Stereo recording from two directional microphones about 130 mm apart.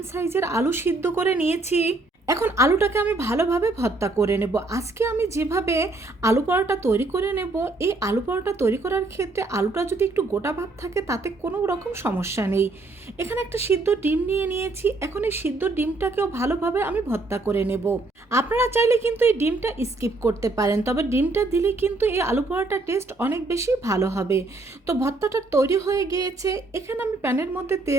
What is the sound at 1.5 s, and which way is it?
A woman's voice, 55° left (ahead or behind).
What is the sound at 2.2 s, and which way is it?
A woman's voice, 25° right (ahead or behind).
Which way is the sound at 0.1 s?
20° right (ahead or behind).